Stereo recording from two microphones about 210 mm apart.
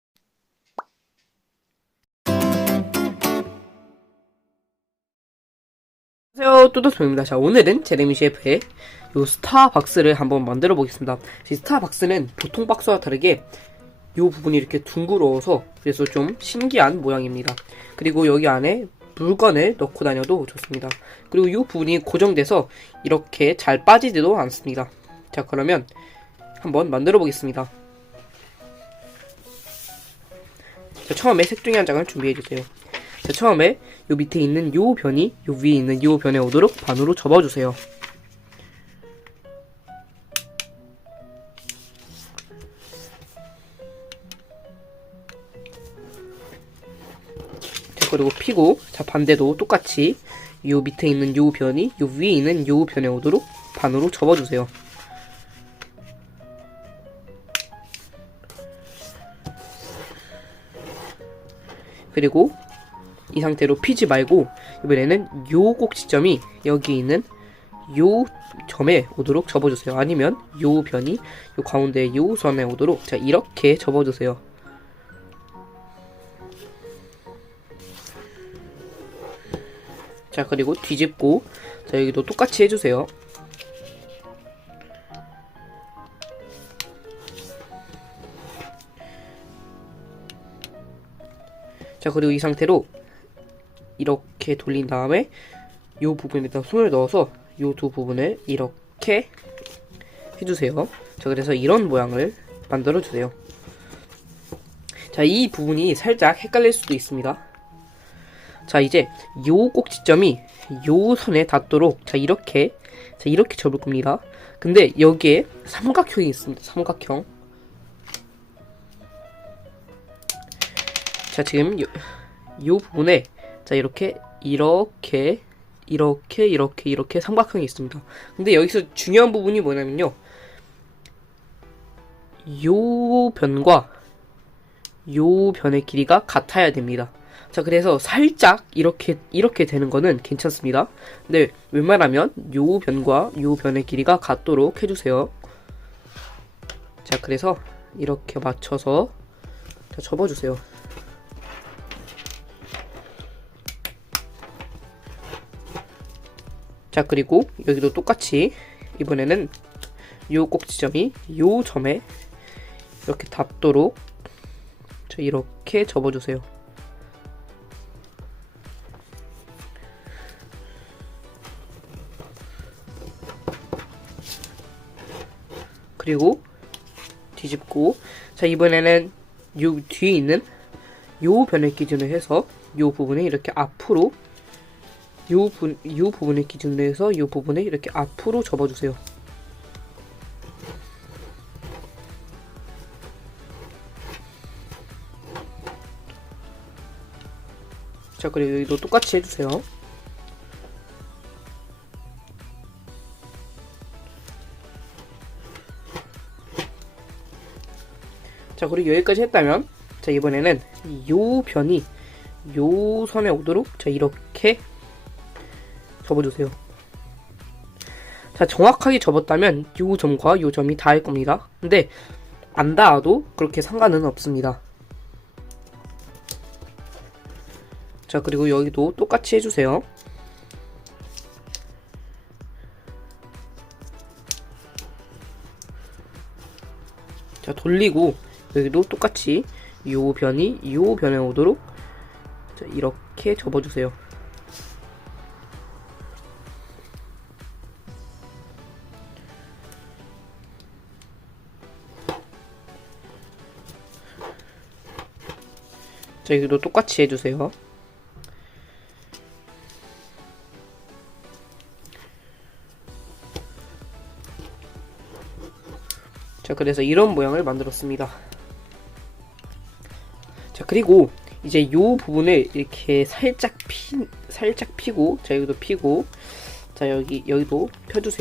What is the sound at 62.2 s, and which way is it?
Speech, 5° right (ahead or behind).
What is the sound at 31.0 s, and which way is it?
Speech, centre (ahead or behind).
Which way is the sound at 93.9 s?
Centre (ahead or behind).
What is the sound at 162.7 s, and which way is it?
Music, centre (ahead or behind).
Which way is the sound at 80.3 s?
5° right (ahead or behind).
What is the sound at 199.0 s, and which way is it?
Speech, 15° left (ahead or behind).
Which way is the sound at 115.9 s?
10° left (ahead or behind).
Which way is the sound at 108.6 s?
Centre (ahead or behind).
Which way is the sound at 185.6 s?
Centre (ahead or behind).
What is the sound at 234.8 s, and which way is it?
Music, 5° right (ahead or behind).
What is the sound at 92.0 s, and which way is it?
Speech, centre (ahead or behind).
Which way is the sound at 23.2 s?
Centre (ahead or behind).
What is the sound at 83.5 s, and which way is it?
Music, 5° right (ahead or behind).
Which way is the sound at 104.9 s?
5° right (ahead or behind).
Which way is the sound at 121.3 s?
Centre (ahead or behind).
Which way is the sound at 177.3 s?
Centre (ahead or behind).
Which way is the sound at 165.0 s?
Centre (ahead or behind).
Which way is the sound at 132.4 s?
Centre (ahead or behind).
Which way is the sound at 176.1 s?
5° right (ahead or behind).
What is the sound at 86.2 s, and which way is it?
Music, 5° right (ahead or behind).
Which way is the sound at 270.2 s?
Centre (ahead or behind).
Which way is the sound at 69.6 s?
Centre (ahead or behind).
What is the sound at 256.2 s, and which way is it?
Speech, centre (ahead or behind).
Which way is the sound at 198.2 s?
Centre (ahead or behind).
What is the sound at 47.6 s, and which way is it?
Speech, 10° right (ahead or behind).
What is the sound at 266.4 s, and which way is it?
Speech, centre (ahead or behind).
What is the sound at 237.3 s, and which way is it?
Speech, centre (ahead or behind).